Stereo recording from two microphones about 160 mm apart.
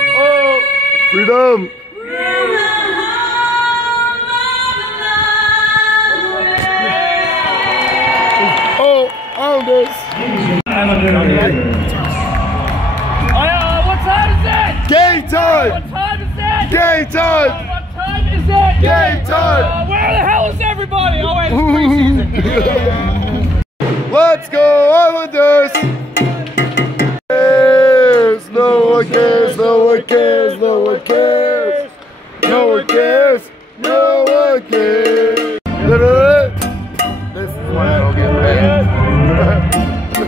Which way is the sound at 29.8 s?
35° left (ahead or behind).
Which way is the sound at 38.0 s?
15° left (ahead or behind).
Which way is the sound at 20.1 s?
55° right (ahead or behind).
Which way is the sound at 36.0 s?
10° right (ahead or behind).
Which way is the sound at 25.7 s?
90° left.